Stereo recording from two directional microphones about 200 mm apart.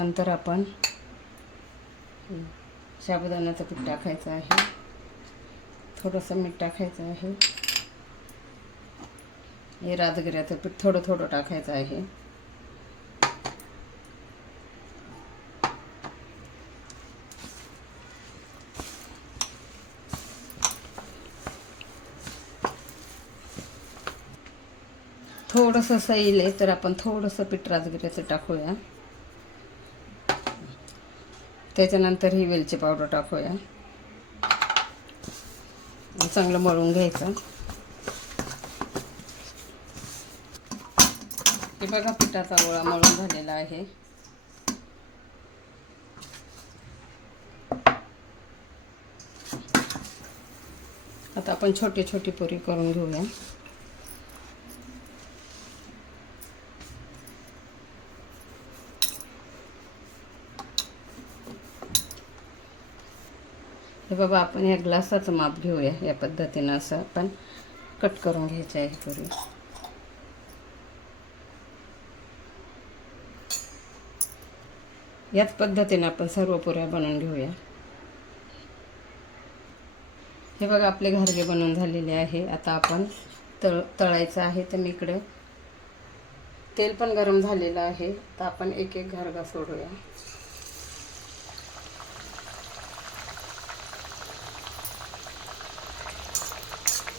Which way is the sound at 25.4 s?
35° left (ahead or behind).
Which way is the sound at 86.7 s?
20° left (ahead or behind).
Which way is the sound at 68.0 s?
25° left (ahead or behind).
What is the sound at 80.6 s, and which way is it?
Speech, 40° left (ahead or behind).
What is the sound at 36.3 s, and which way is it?
Speech, 35° left (ahead or behind).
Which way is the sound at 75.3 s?
40° left (ahead or behind).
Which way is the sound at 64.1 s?
35° left (ahead or behind).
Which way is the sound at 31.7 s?
35° left (ahead or behind).